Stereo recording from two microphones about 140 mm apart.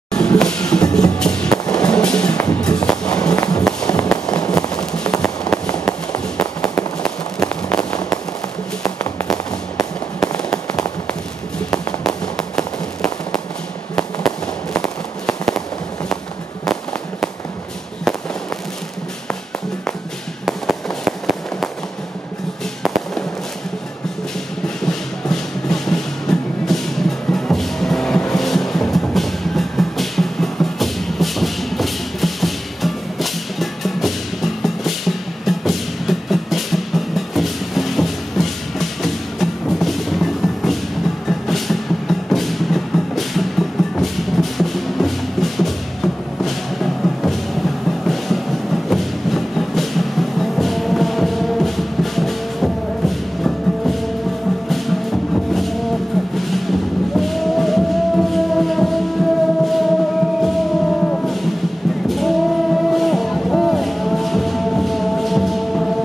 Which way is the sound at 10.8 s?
5° left (ahead or behind).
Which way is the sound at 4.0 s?
5° left (ahead or behind).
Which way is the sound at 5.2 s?
5° left (ahead or behind).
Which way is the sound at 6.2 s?
5° left (ahead or behind).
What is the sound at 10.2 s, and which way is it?
Fireworks, 5° left (ahead or behind).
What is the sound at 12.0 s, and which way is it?
Fireworks, 5° left (ahead or behind).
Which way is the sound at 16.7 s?
5° left (ahead or behind).